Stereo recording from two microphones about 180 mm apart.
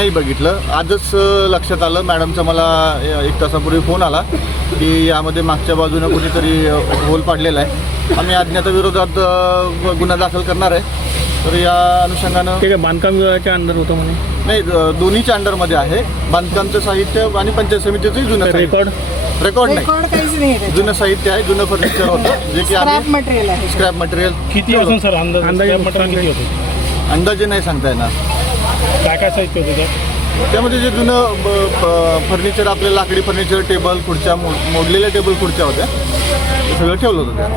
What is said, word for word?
नाही बघितलं. आजच लक्षात आलं. मॅडमचा मला एक तासापूर्वी फोन आला की यामध्ये मागच्या बाजूनं कुणीतरी होल पाडलेला आहे. आम्ही अज्ञाताविरोधात गुन्हा दाखल करणार आहे. तर या अनुषंगानं ते बांधकाम विभागाच्या अंडर होतं म्हणे. नाही, दोन्हीच्या अंडरमध्ये आहे. बांधकामचं साहित्य आणि पंचायत समितीचंही जुनं रेकॉर्ड रेकॉर्ड नाही, जुनं साहित्य आहे, जुनं फर्निचर होतं जे की स्क्रॅप मटेरियल आहे. स्क्रॅप मटेरियल किती असून सर अंदाज अंदाजे किती होतं? अंदाजे नाही सांगता येणार. काय काय साहित्य होतं त्यामध्ये? जे जुनं फर्निचर, आपले लाकडी फर्निचर, टेबल खुर्च्या, मोडलेल्या टेबल खुर्च्या होत्या, ते सगळं ठेवलं होतं त्या.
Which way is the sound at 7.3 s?
5° left (ahead or behind).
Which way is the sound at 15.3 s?
5° left (ahead or behind).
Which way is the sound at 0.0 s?
10° left (ahead or behind).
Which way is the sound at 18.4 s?
85° right.